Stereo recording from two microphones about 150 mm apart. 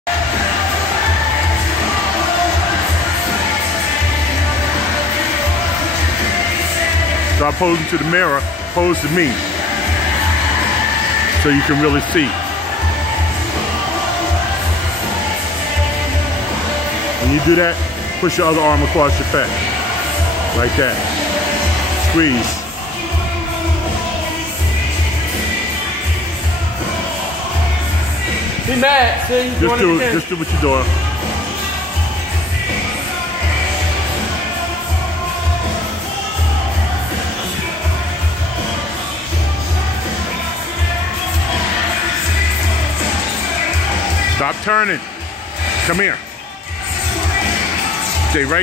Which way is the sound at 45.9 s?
25° left (ahead or behind).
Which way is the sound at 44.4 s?
10° left (ahead or behind).